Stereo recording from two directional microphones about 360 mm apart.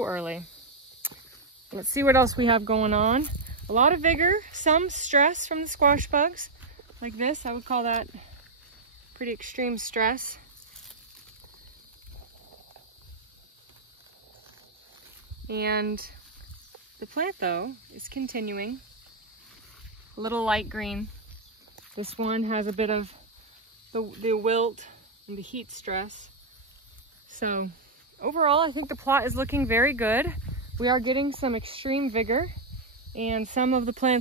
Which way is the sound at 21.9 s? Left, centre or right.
Centre.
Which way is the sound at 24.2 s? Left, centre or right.
Centre.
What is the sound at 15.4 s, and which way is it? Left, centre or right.
Speech, right.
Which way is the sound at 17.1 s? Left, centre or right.
Right.